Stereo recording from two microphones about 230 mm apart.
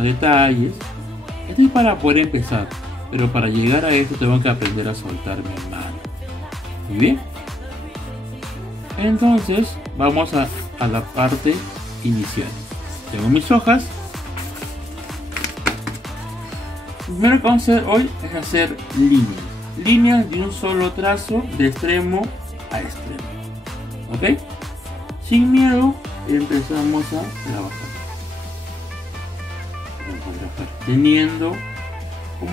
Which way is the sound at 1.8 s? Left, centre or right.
Right.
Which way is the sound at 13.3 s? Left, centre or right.
Right.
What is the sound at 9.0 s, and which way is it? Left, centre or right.
Speech, right.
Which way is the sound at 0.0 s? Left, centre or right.
Right.